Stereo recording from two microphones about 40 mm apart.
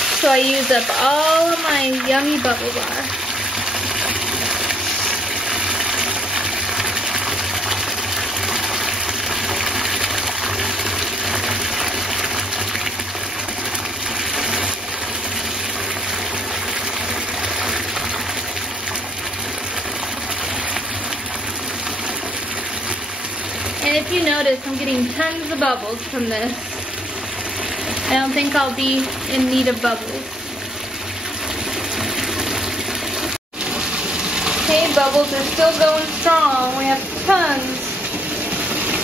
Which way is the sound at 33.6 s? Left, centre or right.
Centre.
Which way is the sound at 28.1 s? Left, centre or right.
Centre.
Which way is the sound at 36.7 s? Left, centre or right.
Centre.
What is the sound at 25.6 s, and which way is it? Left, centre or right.
Speech, centre.